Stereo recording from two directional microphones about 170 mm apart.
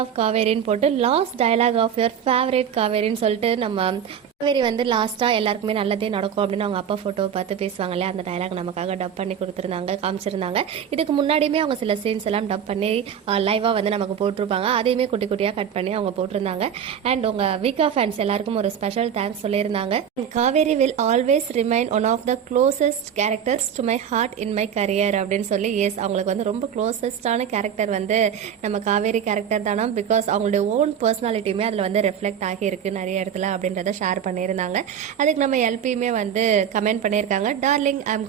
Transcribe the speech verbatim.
Of காவேரின்னு போட்டு last dialogue of your favourite காவேரின்னு சொல்லிட்டு நம்ம காவேரி வந்து லாஸ்ட்டாக எல்லாருக்குமே நல்லதே நடக்கும் அப்படின்னு அவங்க அப்பா ஃபோட்டோவை பார்த்து பேசுவாங்க இல்லையா, அந்த டயலாக் நமக்காக டப் பண்ணி கொடுத்துருந்தாங்க, காமிச்சிருந்தாங்க. இதுக்கு முன்னாடியுமே அவங்க சில சீன்ஸ் எல்லாம் டப் பண்ணி லைவாக வந்து நமக்கு போட்டிருப்பாங்க, அதையுமே குட்டி குட்டியாக கட் பண்ணி அவங்க போட்டிருந்தாங்க. அண்ட் உங்கள் விகா ஃபேன்ஸ் எல்லாருக்கும் ஒரு ஸ்பெஷல் தேங்க்ஸ் சொல்லியிருந்தாங்க. Kaveri will always remain one of the closest characters to my heart in my career அப்படின்னு சொல்லி. எஸ், அவங்களுக்கு வந்து ரொம்ப க்ளோசஸ்டான கேரக்டர் வந்து நம்ம காவேரி கேரக்டர் தானா, பிகாஸ் அவங்களுடைய ஓன் பர்சனாலிட்டியுமே அதில் வந்து ரெஃப்ளெக்ட் ஆகியிருக்கு நிறைய இடத்துல அப்படின்றத ஷேர் பண்ணியிருந்தாங்க. அதுக்கு நம்ம எல்பியுமே வந்து கமெண்ட் பண்ணியிருக்காங்க, டார்லிங் ஐ எம்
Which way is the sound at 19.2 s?
35° right (ahead or behind).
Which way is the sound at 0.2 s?
35° right (ahead or behind).